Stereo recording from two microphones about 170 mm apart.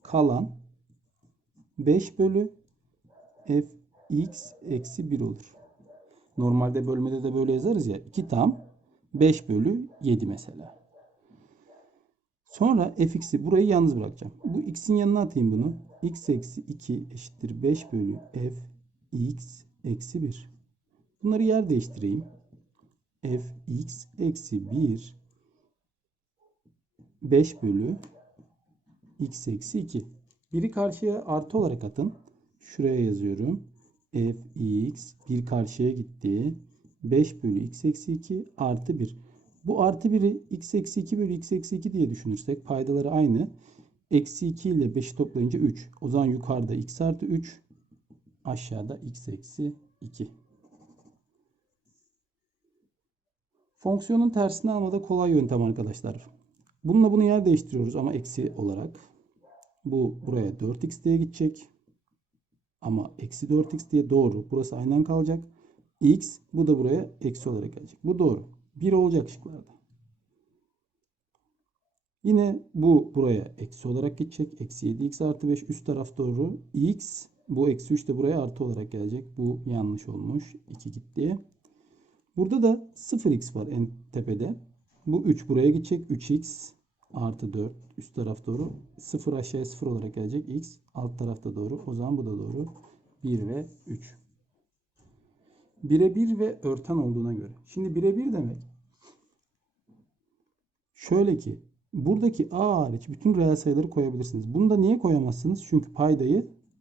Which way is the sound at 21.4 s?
45° right (ahead or behind).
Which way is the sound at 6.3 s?
20° right (ahead or behind).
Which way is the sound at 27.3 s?
45° right (ahead or behind).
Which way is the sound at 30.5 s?
10° right (ahead or behind).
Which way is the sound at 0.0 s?
40° right (ahead or behind).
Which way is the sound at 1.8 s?
45° right (ahead or behind).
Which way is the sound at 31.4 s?
35° right (ahead or behind).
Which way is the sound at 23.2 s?
45° right (ahead or behind).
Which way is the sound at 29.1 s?
45° right (ahead or behind).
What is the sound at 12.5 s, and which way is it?
Speech, 50° right (ahead or behind).